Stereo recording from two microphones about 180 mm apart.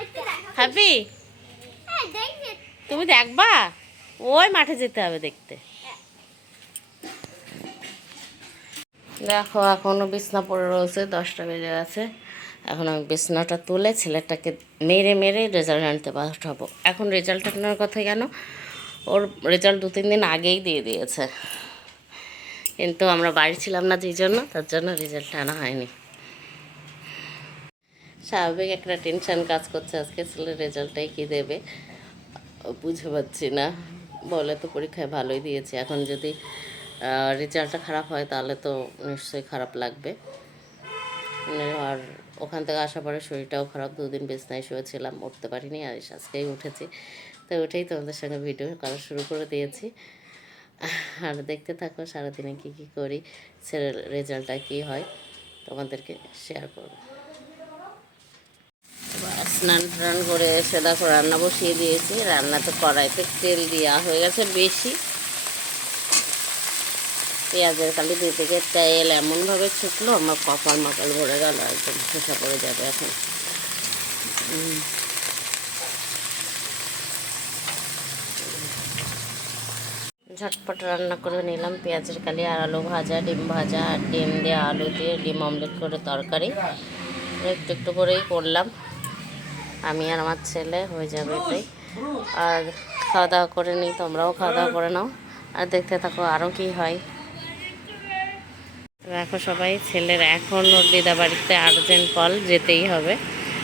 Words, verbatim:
Happy তুমি দেখবা? ওই মাঠে যেতে হবে দেখতে। দেখো এখনো বিছনা পড়ে রয়েছে, দশটা বেজে গেছে। এখন আমি বিছনাটা তুলে ছেলেটাকে মেরে মেরে রেজাল্ট আনতে পাঠাবো। এখন রেজাল্ট আনার কথা কেন, ওর রেজাল্ট দু তিন দিন আগেই দিয়ে দিয়েছে, কিন্তু আমরা বাড়ি ছিলাম না যেই জন্য, তার জন্য রেজাল্ট আনা হয়নি। স্বাভাবিক একটা টেনশান কাজ করছে, আজকে ছেলের রেজাল্টটাই কি দেবে বুঝতে পারছি না। বলে তো পরীক্ষায় ভালোই দিয়েছে, এখন যদি রেজাল্টটা খারাপ হয় তাহলে তো নিশ্চয়ই খারাপ লাগবে। আর ওখান থেকে আসার পরে শরীরটাও খারাপ, দুদিন বিছনায় শুয়েছিলাম, উঠতে পারিনি, আর আজকেই উঠেছি। তো উঠেই তোমাদের সঙ্গে ভিডিও করা শুরু করে দিয়েছি। আর দেখতে থাকো সারাদিনে কী কী করি, ছেলের রেজাল্টটা কী হয় তোমাদেরকে শেয়ার করবো। স্নান টান করে এসে দেখো রান্না বসিয়ে দিয়েছি। রান্না তো কড়াইতে তেল দেওয়া হয়ে গেছে বেশি, পেঁয়াজের কালি দুই থেকে তেল এমনভাবে ছুটলো আমার কপাল মাকাল ভরে গেল, একদম খোসা পড়ে যাবে এখন। ঝটপট রান্না করে নিলাম, পেঁয়াজের কালি আর আলু ভাজা, ডিম ভাজা, আর ডিম দিয়ে আলু দিয়ে ডিম অমলেট করে তরকারি একটু একটু করেই করলাম, আমি আর আমার ছেলে হয়ে যাবে এটাই। আর খাওয়া দাওয়া করে নিই, তোমরাও খাওয়া দাওয়া করে নাও আর দেখতে থাকো আরও কি হয়। দেখো সবাই, ছেলের এখন ওর দিদা বাড়িতে আর্জেন্ট কল, যেতেই হবে।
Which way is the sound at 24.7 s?
5° right (ahead or behind).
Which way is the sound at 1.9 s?
10° left (ahead or behind).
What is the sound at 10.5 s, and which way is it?
Speech, 5° right (ahead or behind).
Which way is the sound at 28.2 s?
5° right (ahead or behind).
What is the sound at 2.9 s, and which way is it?
Speech, 5° left (ahead or behind).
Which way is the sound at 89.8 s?
Centre (ahead or behind).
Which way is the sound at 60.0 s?
15° right (ahead or behind).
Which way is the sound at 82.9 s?
5° left (ahead or behind).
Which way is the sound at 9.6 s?
15° left (ahead or behind).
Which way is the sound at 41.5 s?
Centre (ahead or behind).